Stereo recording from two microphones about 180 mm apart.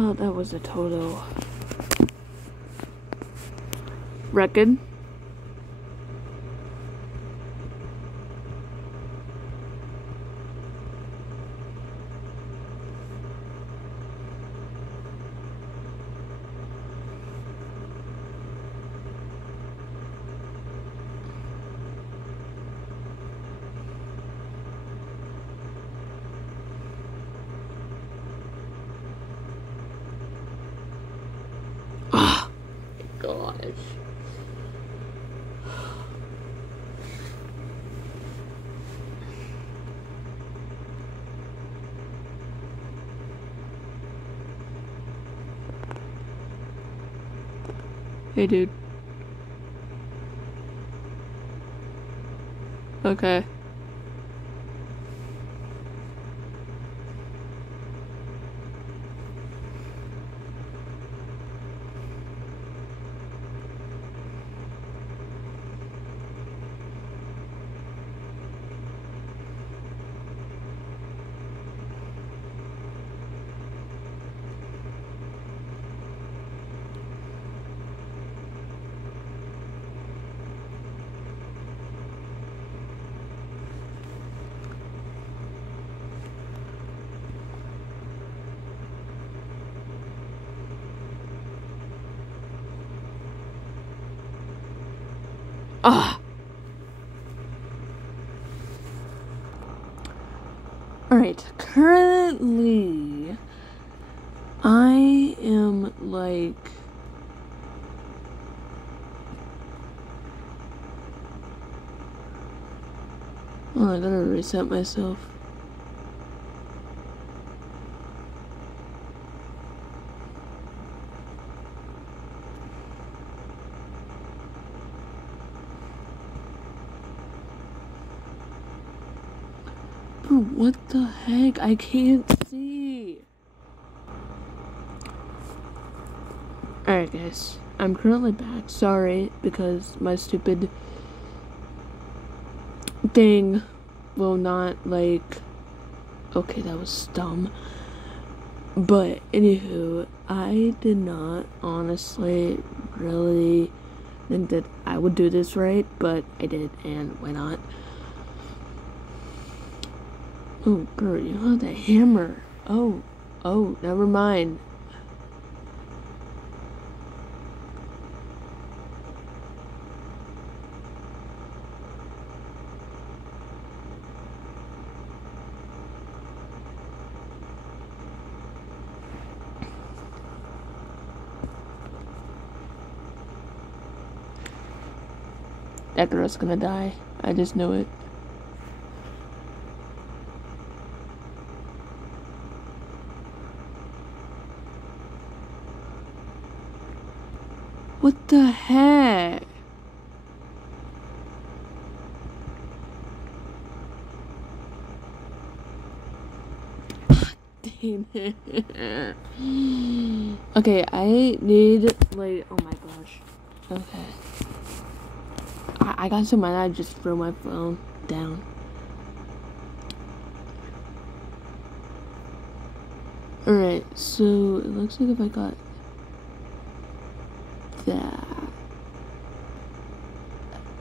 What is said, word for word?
Oh, that was a total record. Gosh. Hey, dude. Okay. Ah. Alright, currently I am like oh, I gotta reset myself. What the heck? I can't see. Alright guys, I'm currently back. Sorry, because my stupid thing will not like... Okay, that was dumb. But, anywho, I did not honestly really think that I would do this right, but I did, and why not? Oh, girl, you have the hammer. Oh, oh, never mind. That girl's gonna die. I just knew it. What the heck? Dang it. Okay, I need, like, oh my gosh. Okay. I, I got so mad I just threw my phone down. Alright, so it looks like if I got that.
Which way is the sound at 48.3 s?
Centre (ahead or behind).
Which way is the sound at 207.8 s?
20° right (ahead or behind).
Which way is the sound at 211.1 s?
20° right (ahead or behind).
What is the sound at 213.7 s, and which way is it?
Speech, 5° left (ahead or behind).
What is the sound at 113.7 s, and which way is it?
Speech, centre (ahead or behind).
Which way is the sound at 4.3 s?
5° right (ahead or behind).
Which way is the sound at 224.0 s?
5° left (ahead or behind).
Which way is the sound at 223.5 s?
20° left (ahead or behind).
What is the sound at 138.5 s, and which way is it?
Speech, 5° right (ahead or behind).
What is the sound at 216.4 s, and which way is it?
Speech, 15° left (ahead or behind).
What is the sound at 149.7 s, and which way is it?
Speech, 5° right (ahead or behind).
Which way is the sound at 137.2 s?
5° right (ahead or behind).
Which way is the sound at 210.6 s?
25° left (ahead or behind).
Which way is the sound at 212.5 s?
5° right (ahead or behind).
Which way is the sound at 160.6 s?
Centre (ahead or behind).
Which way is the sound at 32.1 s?
5° right (ahead or behind).